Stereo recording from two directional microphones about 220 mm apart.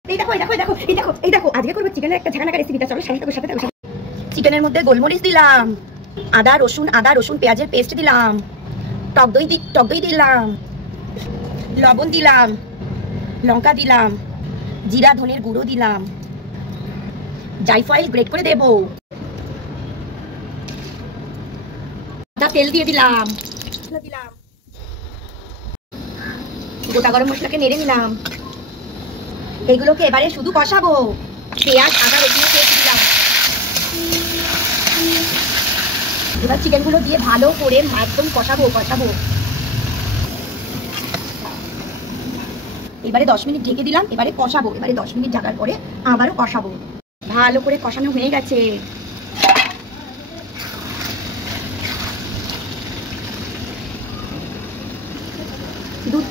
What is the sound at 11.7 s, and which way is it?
A woman's voice, 55° right (ahead or behind).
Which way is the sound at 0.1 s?
10° right (ahead or behind).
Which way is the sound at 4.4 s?
55° right (ahead or behind).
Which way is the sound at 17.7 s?
50° right (ahead or behind).